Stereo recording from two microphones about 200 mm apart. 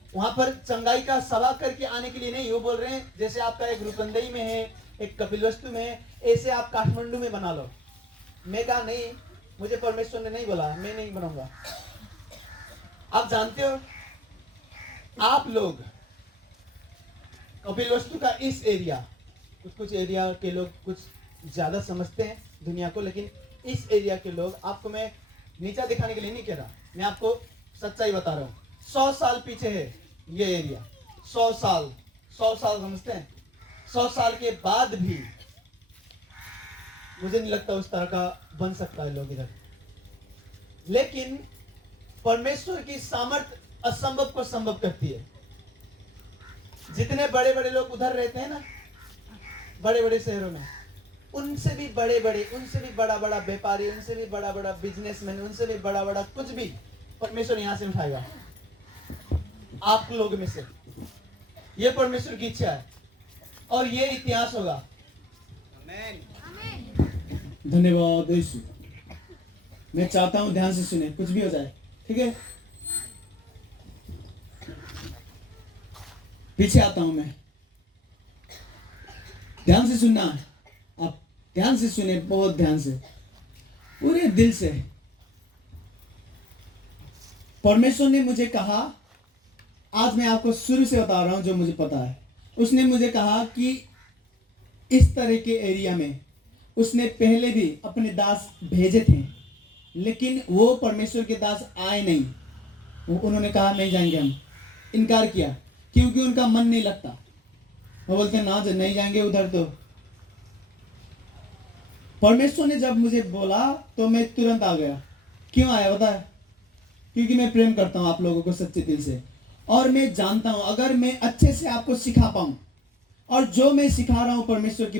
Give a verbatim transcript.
वहां पर चंगाई का सभा करके आने के लिए नहीं, वो बोल रहे हैं जैसे आपका एक रूपंदेही में है, एक कपिलवस्तु में है, ऐसे आप काठमांडू में बना लो। मैं कहा नहीं, मुझे परमेश्वर ने नहीं बोला, मैं नहीं बनाऊंगा। आप जानते हो, आप लोग कपिलवस्तु का इस एरिया, कुछ कुछ एरिया के लोग कुछ ज्यादा समझते हैं दुनिया को, लेकिन इस एरिया के लोग, आपको मैं नीचा दिखाने के लिए नहीं कह रहा, मैं आपको सच्चाई बता रहा हूँ। सौ साल पीछे है ये एरिया, सौ साल सौ साल समझते हैं। सौ साल के बाद भी मुझे नहीं लगता उस तरह का बन सकता है लोग इधर। लेकिन परमेश्वर की सामर्थ असंभव को संभव करती है। जितने बड़े बड़े लोग उधर रहते हैं ना, बड़े बड़े शहरों में, उनसे भी बड़े बड़े, उनसे भी बड़ा बड़ा व्यापारी, उनसे भी बड़ा बड़ा बिजनेसमैन, उनसे भी बड़ा बड़ा कुछ भी परमेश्वर यहां से उठाएगा आप लोग में से। ये परमेश्वर की इच्छा है और ये इतिहास होगा। धन्यवाद यीशु। मैं चाहता हूं ध्यान से सुने, कुछ भी हो जाए, ठीक है। पीछे आता हूं मैं, ध्यान से सुनना, आप ध्यान से सुने, बहुत ध्यान से, पूरे दिल से। परमेश्वर ने मुझे कहा, आज मैं आपको शुरू से बता रहा हूं जो मुझे पता है। उसने मुझे कहा कि इस तरह के एरिया में उसने पहले भी अपने दास भेजे थे, लेकिन वो परमेश्वर के दास आए नहीं। वो उन्होंने कहा नहीं जाएंगे, हम इनकार किया क्योंकि उनका मन नहीं लगता। वो बोलते हैं ना जब नहीं जाएंगे उधर। तो परमेश्वर ने जब मुझे बोला तो मैं तुरंत आ गया। क्यों आया बता? क्योंकि मैं प्रेम करता हूं आप लोगों को सच्चे दिल से, और मैं जानता हूं अगर मैं अच्छे से आपको सिखा पाऊं, और जो मैं सिखा रहा हूं परमेश्वर की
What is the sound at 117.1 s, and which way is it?
Speech, 45° left (ahead or behind).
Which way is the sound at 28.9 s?
25° right (ahead or behind).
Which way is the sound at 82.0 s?
50° left (ahead or behind).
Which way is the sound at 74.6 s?
15° left (ahead or behind).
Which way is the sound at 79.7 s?
50° left (ahead or behind).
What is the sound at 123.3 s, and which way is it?
Speech, 45° left (ahead or behind).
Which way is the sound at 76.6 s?
50° left (ahead or behind).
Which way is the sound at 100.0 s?
45° left (ahead or behind).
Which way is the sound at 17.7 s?
25° right (ahead or behind).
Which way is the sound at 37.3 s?
25° right (ahead or behind).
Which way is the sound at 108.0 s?
45° left (ahead or behind).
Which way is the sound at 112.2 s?
45° left (ahead or behind).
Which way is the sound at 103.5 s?
45° left (ahead or behind).